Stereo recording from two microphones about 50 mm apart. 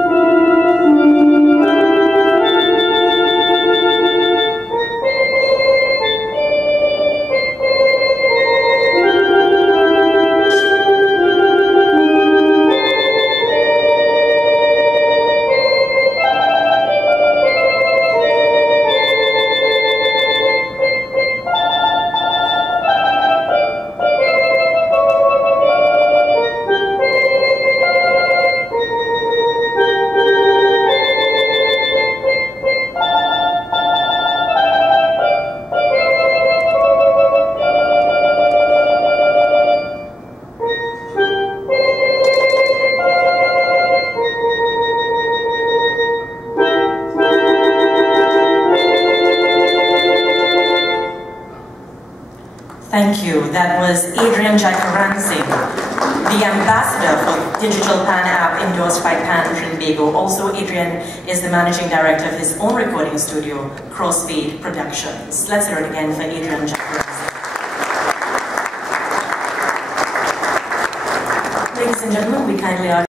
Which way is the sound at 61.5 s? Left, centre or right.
Centre.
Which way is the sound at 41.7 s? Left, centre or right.
Centre.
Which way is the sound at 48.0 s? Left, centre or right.
Centre.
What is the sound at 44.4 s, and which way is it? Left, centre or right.
Music, left.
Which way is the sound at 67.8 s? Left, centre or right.
Centre.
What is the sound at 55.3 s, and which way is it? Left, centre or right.
A woman's voice, centre.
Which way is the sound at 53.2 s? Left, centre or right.
Centre.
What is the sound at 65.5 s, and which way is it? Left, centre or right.
A woman's voice, centre.